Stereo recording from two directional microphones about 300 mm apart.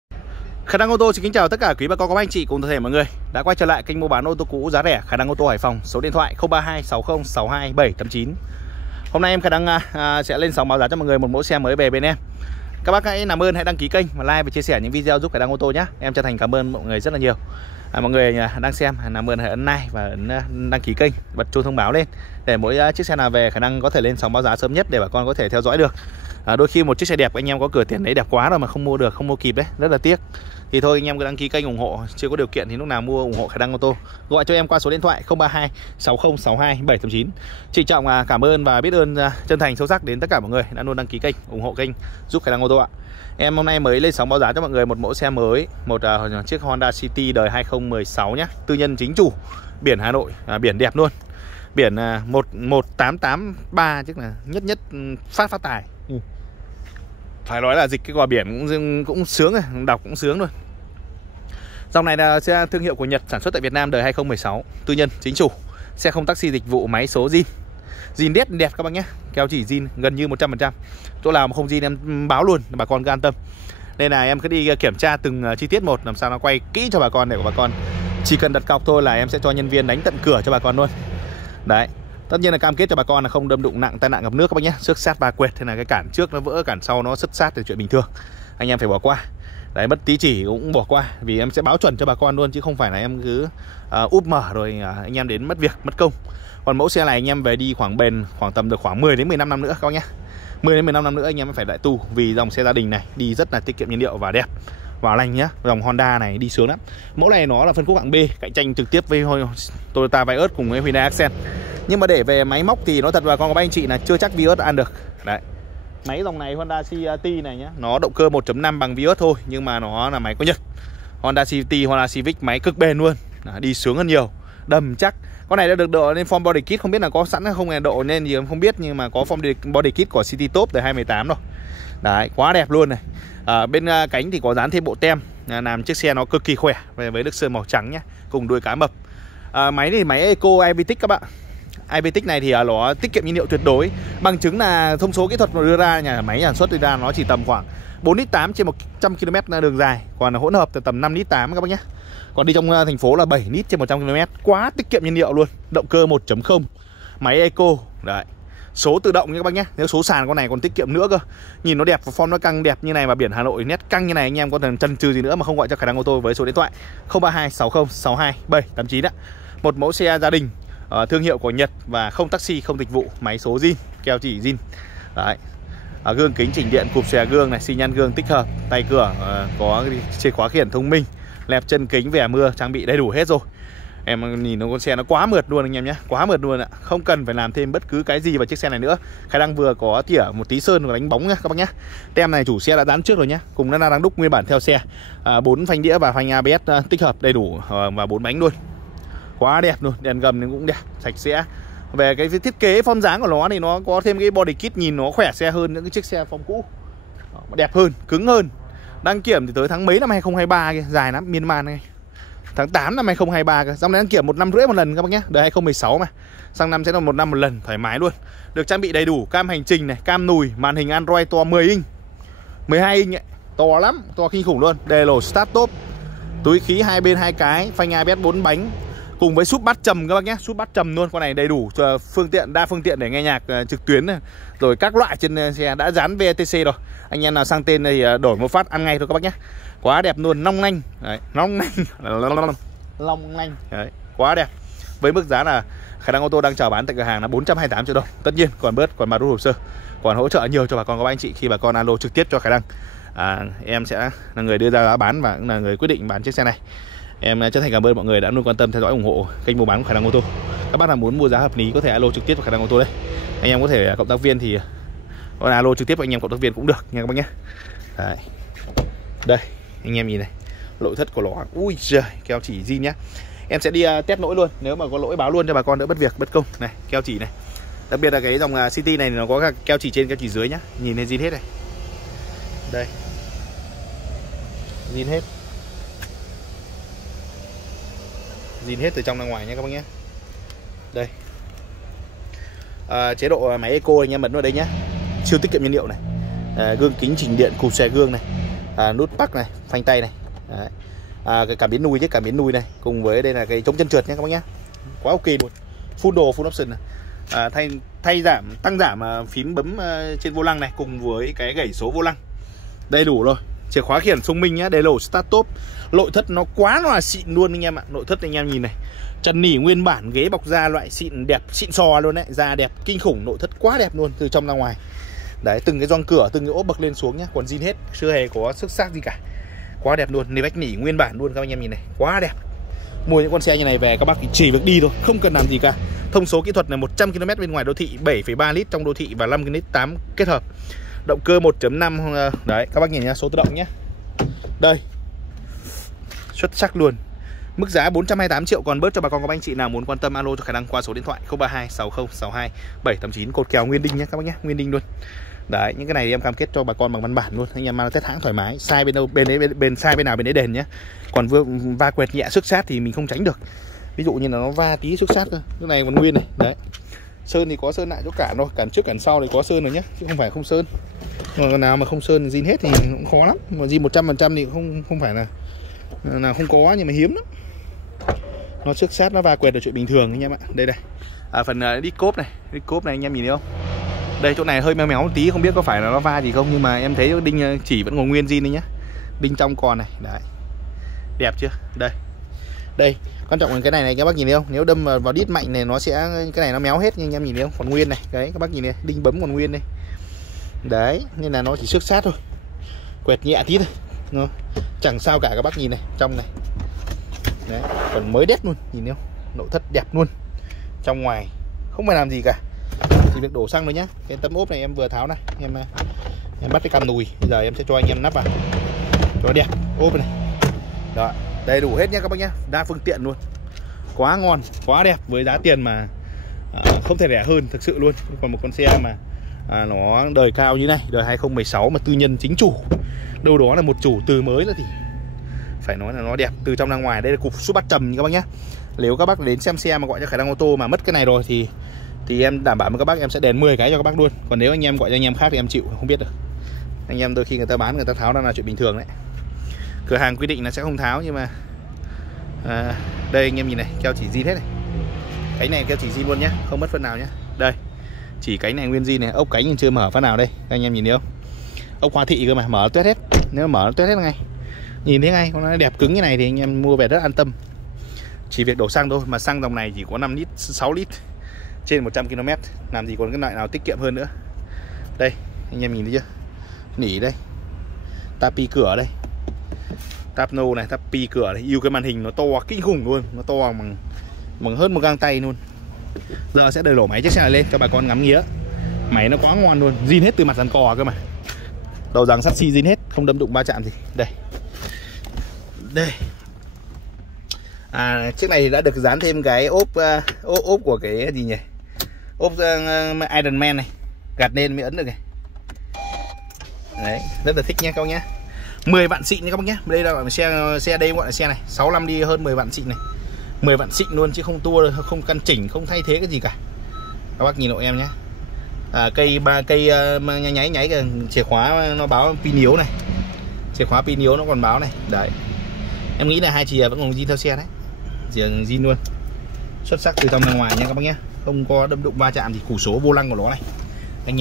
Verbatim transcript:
Khả năng ô tô xin kính chào tất cả quý bà con các anh chị cùng toàn thể mọi người đã quay trở lại kênh mua bán ô tô cũ giá rẻ Khả năng ô tô Hải Phòng. Số điện thoại không ba hai sáu không sáu hai bảy tám chín. Hôm nay em Khả năng à, sẽ lên sóng báo giá cho mọi người một mẫu xe mới về bên em. Các bác hãy làm ơn hãy đăng ký kênh và like và chia sẻ những video giúp Khả năng ô tô nhé. Em chân thành cảm ơn mọi người rất là nhiều. À, mọi người đang xem làm ơn hãy ấn like và ấn đăng ký kênh, bật chuông thông báo lên để mỗi chiếc xe nào về Khả năng có thể lên sóng báo giá sớm nhất để bà con có thể theo dõi được. À, đôi khi một chiếc xe đẹp anh em có cửa tiền đấy đẹp quá rồi mà không mua được, không mua kịp đấy, rất là tiếc. Thì thôi anh em cứ đăng ký kênh ủng hộ, chưa có điều kiện thì lúc nào mua ủng hộ Khả năng ô tô gọi cho em qua số điện thoại không ba hai sáu không sáu hai bảy tám chín. Trịnh trọng cảm ơn và biết ơn chân thành sâu sắc đến tất cả mọi người đã luôn đăng ký kênh, ủng hộ kênh giúp Khả năng ô tô ạ. Em hôm nay mới lên sóng báo giá cho mọi người một mẫu xe mới, một uh, chiếc Honda City đời hai không một sáu nhá, tư nhân chính chủ, biển Hà Nội, à, biển đẹp luôn. Biển uh, một một tám tám ba chứ là nhất nhất phát phát tài. Ừ. Phải nói là dịch cái gò biển cũng cũng sướng rồi, đọc cũng sướng luôn. Dòng này là xe thương hiệu của Nhật, sản xuất tại Việt Nam, đời hai không một sáu, tư nhân chính chủ, xe không taxi dịch vụ, máy số zin. Zin đét đẹp các bác nhé, keo chỉ zin gần như một trăm phần trăm. Chỗ nào mà không zin em báo luôn, bà con cứ an tâm. Nên là em cứ đi kiểm tra từng chi tiết một, làm sao nó quay kỹ cho bà con để của bà con. Chỉ cần đặt cọc thôi là em sẽ cho nhân viên đánh tận cửa cho bà con luôn. Đấy, tất nhiên là cam kết cho bà con là không đâm đụng nặng, tai nạn ngập nước các bác nhé. Xước sát ba quẹt thế là cái cản trước nó vỡ, cản sau nó sứt sát là chuyện bình thường. Anh em phải bỏ qua. Đấy, mất tí chỉ cũng bỏ qua, vì em sẽ báo chuẩn cho bà con luôn, chứ không phải là em cứ uh, úp mở rồi uh, anh em đến mất việc, mất công. Còn mẫu xe này anh em về đi khoảng bền khoảng tầm được khoảng mười đến mười lăm năm nữa các bác nhé. mười đến mười lăm năm nữa anh em phải đại tu, vì dòng xe gia đình này đi rất là tiết kiệm nhiên liệu và đẹp, vào lành nhá. Dòng Honda này đi sướng lắm. Mẫu này nó là phân khúc hạng B, cạnh tranh trực tiếp với Toyota Vios cùng với Hyundai Accent. Nhưng mà để về máy móc thì nó thật bà con các anh chị là chưa chắc Vios ăn được. Đấy. Máy dòng này Honda City này nhá, nó động cơ một chấm năm bằng Vios thôi, nhưng mà nó là máy của Nhật. Honda City, Honda Civic máy cực bền luôn, à, đi sướng hơn nhiều, đầm chắc. Con này đã được độ lên form body kit, không biết là có sẵn hay không, này độ nên gì em không biết, nhưng mà có form body kit của City Top đời hai không một tám rồi. Đấy, quá đẹp luôn này. À, bên uh, cánh thì có dán thêm bộ tem, à, làm chiếc xe nó cực kỳ khỏe với nước sơn màu trắng nhá, cùng đuôi cá mập. À, máy thì máy Eco i vê tê các bạn. i vê tê này thì nó tiết kiệm nhiên liệu tuyệt đối, bằng chứng là thông số kỹ thuật mà đưa ra nhà máy sản xuất đưa ra nó chỉ tầm khoảng bốn lít tám trên một trăm ki lô mét đường dài, còn hỗn hợp từ tầm năm lít tám các bác nhé. Còn đi trong thành phố là bảy lít trên một trăm ki lô mét, quá tiết kiệm nhiên liệu luôn. Động cơ một chấm không, máy Eco. Đấy, số tự động nha các bác nhé. Nếu số sàn con này còn tiết kiệm nữa cơ. Nhìn nó đẹp và form nó căng đẹp như này, mà biển Hà Nội nét căng như này, anh em có thể chần chừ gì nữa mà không gọi cho Khả năng ô tô với số điện thoại không ba hai sáu không sáu hai bảy tám chín ạ. Một mẫu xe gia đình, uh, thương hiệu của Nhật và không taxi, không dịch vụ, máy số zin, keo chỉ zin. Đấy. À, gương kính chỉnh điện, cụp xòe gương này, xi nhan gương tích hợp, tay cửa uh, có chìa khóa khiển thông minh, lẹp chân kính, vẻ mưa, trang bị đầy đủ hết rồi. Em nhìn nó con xe nó quá mượt luôn anh em nhé, quá mượt luôn ạ. Không cần phải làm thêm bất cứ cái gì vào chiếc xe này nữa. Khả năng vừa có tỉa một tí sơn và đánh bóng nhá các bác nhé. Tem này chủ xe đã dán trước rồi nhé, cùng nó đang đúc nguyên bản theo xe. À, bốn phanh đĩa và phanh a bê ét uh, tích hợp đầy đủ uh, và bốn bánh luôn. Quá đẹp luôn, đèn gầm cũng đẹp, sạch sẽ. Về cái thiết kế form dáng của nó thì nó có thêm cái body kit nhìn nó khỏe xe hơn những cái chiếc xe form cũ. Đẹp hơn, cứng hơn. Đăng kiểm thì tới tháng mấy năm hai không hai ba kia, dài lắm, miên man này. Tháng tám năm hai không hai ba cơ. Dòng này đăng kiểm một năm rưỡi một lần các bác nhé, đời hai không một sáu mà. Sang năm sẽ là một năm một lần, thoải mái luôn. Được trang bị đầy đủ cam hành trình này, cam nùi, màn hình Android to mười inch, mười hai inch ấy. To lắm, to kinh khủng luôn. Đề lỗ start top, túi khí hai bên hai cái, phanh a bê ét bốn bánh, cùng với súp bát trầm các bác nhé, súp bát trầm luôn. Con này đầy đủ cho phương tiện, đa phương tiện để nghe nhạc uh, trực tuyến này. Rồi các loại trên xe đã dán vê tê xê rồi. Anh em nào sang tên thì uh, đổi một phát ăn ngay thôi các bác nhé. Quá đẹp luôn, long lanh. Đấy, long lanh. Long lanh. Đấy, quá đẹp. Với mức giá là Khả năng ô tô đang chào bán tại cửa hàng là bốn trăm hai mươi tám triệu đồng. Tất nhiên còn bớt, còn mà rút hồ sơ, còn hỗ trợ nhiều cho bà con các anh chị khi bà con alo trực tiếp cho Khả năng. À, em sẽ là người đưa ra giá bán và cũng là người quyết định bán chiếc xe này. Em chân thành cảm ơn mọi người đã luôn quan tâm theo dõi ủng hộ kênh mua bán của Khả năng ô tô. Các bác nào muốn mua giá hợp lý có thể alo trực tiếp vào Khả năng ô tô đây. Anh em có thể cộng tác viên thì còn alo trực tiếp với anh em cộng tác viên cũng được nha các bác nhé. Đấy. Đây, anh em nhìn này, nội thất của nó, ui giời, keo chỉ zin nhá. Em sẽ đi uh, test lỗi luôn, nếu mà có lỗi báo luôn cho bà con đỡ bất việc, bất công. Này, keo chỉ này. Đặc biệt là cái dòng uh, City này nó có keo chỉ trên, keo chỉ dưới nhá. Nhìn thấy zin hết này. Đây. Zin hết. Zin hết từ trong ra ngoài nha các bác nhé. Đây. À, chế độ máy eco anh em ấn vào đây nhé. Siêu tiết kiệm nhiên liệu này. À, gương kính chỉnh điện, cụp xòe gương này. À, nút bắc này, phanh tay này. Đấy. À, cái cảm biến nùi chứ, cảm biến nùi này, cùng với đây là cái chống chân trượt nhé các bác nhé. Quá ok luôn. Full đồ, full option này. À, thay thay giảm tăng giảm uh, phím bấm uh, trên vô lăng này cùng với cái gảy số vô lăng. Đầy đủ rồi. Chìa khóa khiển thông minh nhá, đây là ổ start top. Nội thất nó quá là xịn luôn anh em ạ. Nội thất anh em nhìn này. Trần nỉ nguyên bản, ghế bọc da loại xịn đẹp, xịn sò luôn đấy, da đẹp kinh khủng, nội thất quá đẹp luôn từ trong ra ngoài. Đấy, từng cái gioăng cửa, từng cái ốp bậc lên xuống nhá, còn zin hết, chưa hề có xước xác gì cả. Quá đẹp luôn, nề vách nỉ nguyên bản luôn các anh em nhìn này, quá đẹp. Mua những con xe như này về các bác chỉ việc đi thôi, không cần làm gì cả. Thông số kỹ thuật là một trăm ki lô mét bên ngoài đô thị, bảy phẩy ba lít trong đô thị và năm lít tám kết hợp. Động cơ một chấm năm, đấy các bác nhìn nhá, số tự động nhé. Đây. Xuất sắc luôn. Mức giá bốn trăm hai mươi tám triệu còn bớt cho bà con các anh chị nào muốn quan tâm alo cho Khả Năng qua số điện thoại không ba hai sáu không sáu hai bảy tám chín, cột kèo nguyên đinh nhé các bác nhé, nguyên đinh luôn. Đấy, những cái này thì em cam kết cho bà con bằng văn bản luôn, anh em mang test hãng thoải mái, sai bên đâu bên đấy bên, bên sai bên nào bên đấy đền nhé. Còn vừa va quẹt nhẹ xước sát thì mình không tránh được. Ví dụ như là nó va tí xước sát cơ, cái này còn nguyên này, đấy. Sơn thì có sơn lại chỗ cản thôi, cản trước cản sau thì có sơn rồi nhé, chứ không phải không sơn. Còn nào mà không sơn zin hết thì cũng khó lắm, mà zin một trăm phần trăm thì không không phải là nào không có, nhưng mà hiếm lắm. Nó xước sát, nó va quẹt là chuyện bình thường anh em ạ. Đây đây. À, phần uh, đít cốp này, đít cốp này anh em nhìn thấy không? Đây chỗ này hơi méo méo một tí, không biết có phải là nó va gì không, nhưng mà em thấy đinh chỉ vẫn còn nguyên zin đấy nhá. Đinh trong còn này, đấy. Đẹp chưa? Đây. Đây, quan trọng là cái này này các bác nhìn thấy không? Nếu đâm vào, vào đít mạnh này nó sẽ cái này nó méo hết, nhưng anh em nhìn thấy không? Còn nguyên này, đấy các bác nhìn này, đinh bấm còn nguyên đây. Đấy, nên là nó chỉ xước sát thôi. Quẹt nhẹ tí thôi. Nó chẳng sao cả các bác nhìn này, trong này. Đấy, còn mới đét luôn, nhìn thấy không? Nội thất đẹp luôn. Trong ngoài không phải làm gì cả. Chỉ việc đổ xăng thôi nhá. Cái tấm ốp này em vừa tháo này, em em bắt cái cằm đùi. Bây giờ em sẽ cho anh em nắp vào. Cho đẹp, ốp này. Đó, đầy đủ hết nhá các bác nhá. Đa phương tiện luôn. Quá ngon, quá đẹp với giá tiền mà à, không thể rẻ hơn thực sự luôn. Còn một con xe mà à, nó đời cao như này, đời hai không một sáu mà tư nhân chính chủ. Đâu đó là một chủ từ mới là thì phải nói là nó đẹp từ trong ra ngoài. Đây là cục sút bắt trầm các bác nhé. Nếu các bác đến xem xe mà gọi cho Khả Năng ô tô mà mất cái này rồi thì thì em đảm bảo với các bác em sẽ đền mười cái cho các bác luôn. Còn nếu anh em gọi cho anh em khác thì em chịu, không biết được. Anh em đôi khi người ta bán người ta tháo ra là chuyện bình thường đấy. Cửa hàng quy định là sẽ không tháo, nhưng mà à, đây anh em nhìn này, keo chỉ zin hết này. Cánh này keo chỉ zin luôn nhá, không mất phần nào nhá. Đây, chỉ cánh này nguyên zin này, ốc cánh nhưng chưa mở phát nào đây. Các anh em nhìn thấy không? Ốc Hoa Thị cơ mà, mở tuyết hết. Nếu mở tuyết hết ngay, nhìn thấy ngay, nó đẹp cứng như này thì anh em mua về rất an tâm. Chỉ việc đổ xăng thôi, mà xăng dòng này chỉ có năm lít, sáu lít trên một trăm ki lô mét, làm gì còn cái loại nào tiết kiệm hơn nữa. Đây, anh em nhìn thấy chưa? Nỉ đây, tapi cửa đây, tap nô này, tapi cửa đây, yêu cái màn hình nó to kinh khủng luôn, nó to bằng bằng hơn một gang tay luôn. Giờ sẽ đẩy lổ máy chiếc xe này lên cho bà con ngắm nghía. Máy nó quá ngon luôn, zin hết từ mặt dàn cò cơ mà. Đầu giằng sắt xi zin hết, không đâm đụng va chạm gì. Đây, đây. À, chiếc này thì đã được dán thêm cái ốp uh, ốp, ốp của cái gì nhỉ? Ốp uh, Iron Man này, gạt lên mới ấn được này. Đấy, rất là thích nha các bác nhé. mười vạn xịn nha các bác nhé. Đây là xe xe đây gọi là xe này, sáu mươi lăm đi hơn mười vạn xịn này. mười vạn xịn luôn chứ không tua, không căn chỉnh, không thay thế cái gì cả. Các bác nhìn hộ em nhé. À, cây ba cây uh, nháy nháy cái chìa khóa nó báo pin yếu này. Chìa khóa pin yếu nó còn báo này. Đấy. Em nghĩ là hai chìa vẫn còn zin theo xe đấy. Chìa zin luôn. Xuất sắc từ trong ra ngoài nha các bác nhé. Không có đâm đụng va chạm gì, củ số vô lăng của nó này.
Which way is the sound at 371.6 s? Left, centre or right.
Left.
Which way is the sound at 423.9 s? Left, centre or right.
Centre.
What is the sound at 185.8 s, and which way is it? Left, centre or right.
Speech, centre.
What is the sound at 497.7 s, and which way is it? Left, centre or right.
A man's voice, centre.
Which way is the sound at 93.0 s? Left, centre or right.
Centre.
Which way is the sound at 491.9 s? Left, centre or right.
Centre.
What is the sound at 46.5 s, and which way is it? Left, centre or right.
Speech, centre.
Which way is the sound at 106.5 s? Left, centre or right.
Right.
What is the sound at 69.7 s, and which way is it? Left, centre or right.
Speech, centre.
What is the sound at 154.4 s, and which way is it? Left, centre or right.
Speech, centre.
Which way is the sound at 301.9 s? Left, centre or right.
Centre.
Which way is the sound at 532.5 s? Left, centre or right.
Centre.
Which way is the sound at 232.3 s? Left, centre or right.
Centre.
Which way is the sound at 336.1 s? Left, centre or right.
Centre.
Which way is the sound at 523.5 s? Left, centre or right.
Centre.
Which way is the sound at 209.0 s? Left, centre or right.
Centre.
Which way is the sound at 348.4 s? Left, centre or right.
Centre.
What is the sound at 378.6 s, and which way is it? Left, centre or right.
Speech, left.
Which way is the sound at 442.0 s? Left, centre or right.
Centre.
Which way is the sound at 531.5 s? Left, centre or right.
Right.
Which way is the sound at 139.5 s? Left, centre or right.
Centre.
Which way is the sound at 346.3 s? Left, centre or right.
Centre.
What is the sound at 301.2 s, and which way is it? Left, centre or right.
Speech, centre.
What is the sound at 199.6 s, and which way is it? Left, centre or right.
Speech, centre.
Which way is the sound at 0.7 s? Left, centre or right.
Centre.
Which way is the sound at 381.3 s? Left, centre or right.
Centre.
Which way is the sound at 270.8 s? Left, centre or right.
Centre.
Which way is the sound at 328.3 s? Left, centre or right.
Centre.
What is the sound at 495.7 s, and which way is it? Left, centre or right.
A man's voice, centre.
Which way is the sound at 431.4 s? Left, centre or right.
Centre.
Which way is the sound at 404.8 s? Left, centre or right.
Centre.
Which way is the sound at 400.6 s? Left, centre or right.
Centre.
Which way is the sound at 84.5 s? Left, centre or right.
Centre.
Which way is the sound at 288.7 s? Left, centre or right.
Centre.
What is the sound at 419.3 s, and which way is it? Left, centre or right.
Speech, right.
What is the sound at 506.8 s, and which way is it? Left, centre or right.
Speech, centre.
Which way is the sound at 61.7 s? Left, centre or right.
Centre.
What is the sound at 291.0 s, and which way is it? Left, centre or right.
Speech, centre.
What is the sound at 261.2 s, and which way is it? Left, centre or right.
Speech, right.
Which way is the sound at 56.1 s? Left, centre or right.
Centre.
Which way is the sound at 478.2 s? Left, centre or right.
Centre.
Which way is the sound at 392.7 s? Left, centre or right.
Centre.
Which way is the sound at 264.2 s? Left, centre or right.
Centre.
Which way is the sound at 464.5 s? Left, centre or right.
Right.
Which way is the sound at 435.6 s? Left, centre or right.
Centre.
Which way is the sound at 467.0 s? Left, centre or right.
Centre.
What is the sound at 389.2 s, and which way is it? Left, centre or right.
Speech, centre.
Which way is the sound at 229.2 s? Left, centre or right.
Centre.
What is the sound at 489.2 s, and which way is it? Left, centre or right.
A man's voice, right.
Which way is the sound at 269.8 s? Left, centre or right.
Centre.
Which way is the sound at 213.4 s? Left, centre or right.
Centre.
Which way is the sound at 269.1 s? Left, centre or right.
Centre.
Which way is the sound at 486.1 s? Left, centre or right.
Right.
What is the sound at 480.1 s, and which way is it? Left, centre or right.
Speech, centre.